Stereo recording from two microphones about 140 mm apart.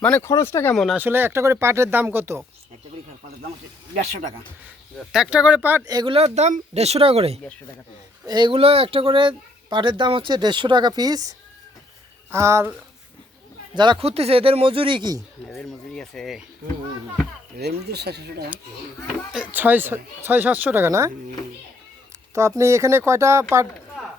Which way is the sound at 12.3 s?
20° right (ahead or behind).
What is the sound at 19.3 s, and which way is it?
Speech, 10° right (ahead or behind).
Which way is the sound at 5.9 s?
30° right (ahead or behind).